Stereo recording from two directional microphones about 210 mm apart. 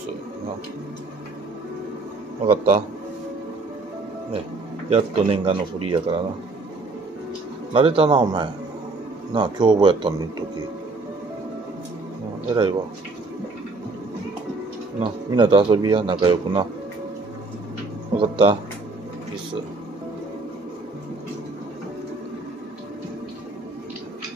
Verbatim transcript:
分かったね。やっと念願のフリーやからな。慣れたなお前なあ、凶暴やったのに一時な。偉いわな。みんなと遊びや、仲良くな。分かったピース。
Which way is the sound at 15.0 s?
20° right (ahead or behind).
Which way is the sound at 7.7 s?
25° right (ahead or behind).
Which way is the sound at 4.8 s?
30° right (ahead or behind).